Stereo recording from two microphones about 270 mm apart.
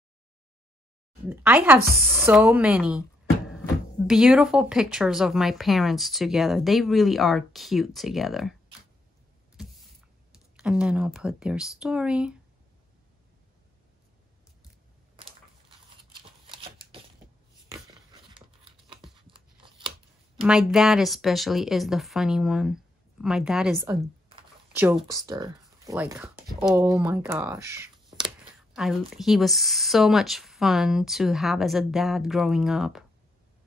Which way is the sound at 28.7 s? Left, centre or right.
Centre.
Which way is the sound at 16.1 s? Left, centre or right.
Centre.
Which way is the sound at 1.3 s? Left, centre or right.
Centre.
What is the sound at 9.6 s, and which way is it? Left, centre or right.
Speech, centre.